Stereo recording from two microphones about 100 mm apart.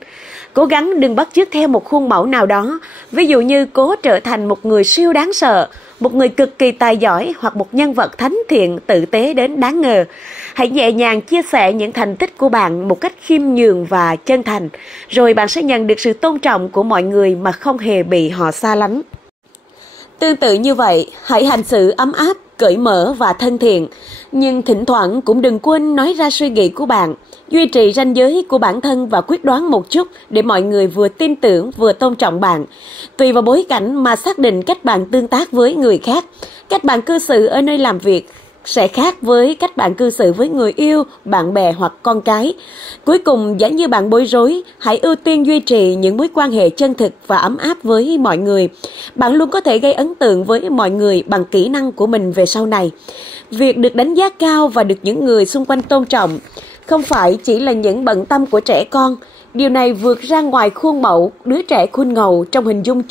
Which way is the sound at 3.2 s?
15° right (ahead or behind).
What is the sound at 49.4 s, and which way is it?
A woman's voice, 55° left (ahead or behind).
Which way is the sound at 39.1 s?
50° left (ahead or behind).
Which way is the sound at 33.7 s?
20° left (ahead or behind).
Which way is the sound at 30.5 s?
55° left (ahead or behind).